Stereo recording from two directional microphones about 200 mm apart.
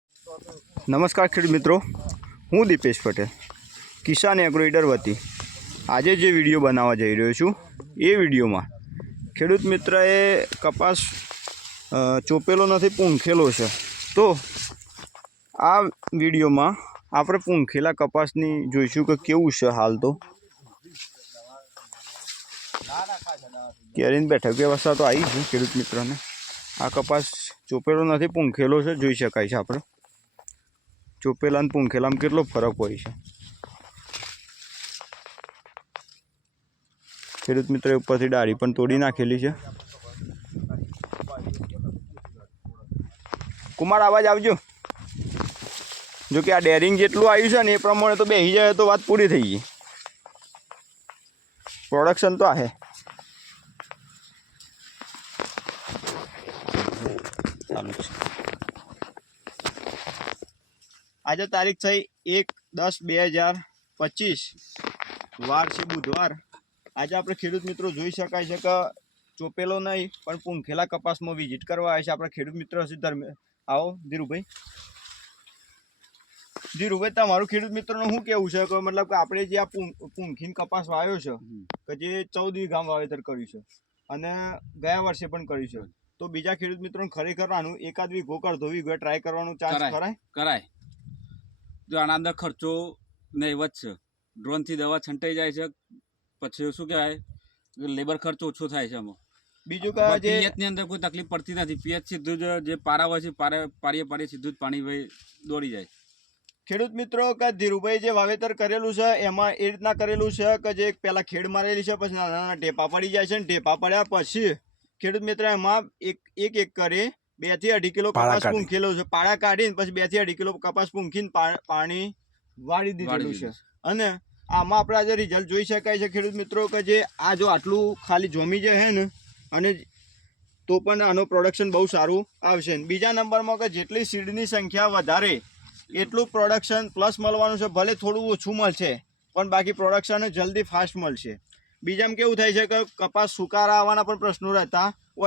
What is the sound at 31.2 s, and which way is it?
Speech, 10° right (ahead or behind).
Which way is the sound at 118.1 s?
10° left (ahead or behind).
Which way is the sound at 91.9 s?
20° left (ahead or behind).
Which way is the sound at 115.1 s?
25° left (ahead or behind).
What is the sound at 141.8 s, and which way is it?
Speech, 45° left (ahead or behind).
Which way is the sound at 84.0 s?
30° left (ahead or behind).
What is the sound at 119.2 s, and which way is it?
A man's voice, 30° left (ahead or behind).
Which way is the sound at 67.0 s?
30° left (ahead or behind).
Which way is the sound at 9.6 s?
35° right (ahead or behind).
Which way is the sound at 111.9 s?
25° left (ahead or behind).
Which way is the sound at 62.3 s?
20° left (ahead or behind).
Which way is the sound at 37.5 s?
15° left (ahead or behind).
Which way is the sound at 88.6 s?
35° left (ahead or behind).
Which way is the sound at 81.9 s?
30° left (ahead or behind).